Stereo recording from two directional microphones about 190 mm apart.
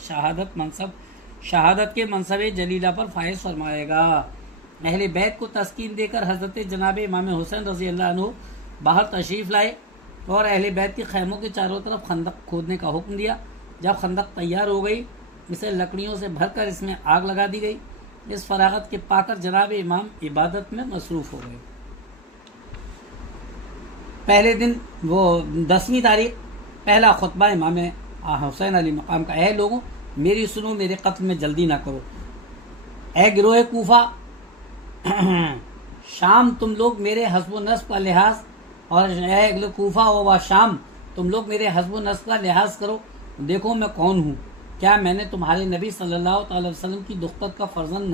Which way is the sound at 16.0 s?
40° right (ahead or behind).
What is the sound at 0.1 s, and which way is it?
A man's voice, 50° right (ahead or behind).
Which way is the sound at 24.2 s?
35° right (ahead or behind).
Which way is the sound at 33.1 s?
30° right (ahead or behind).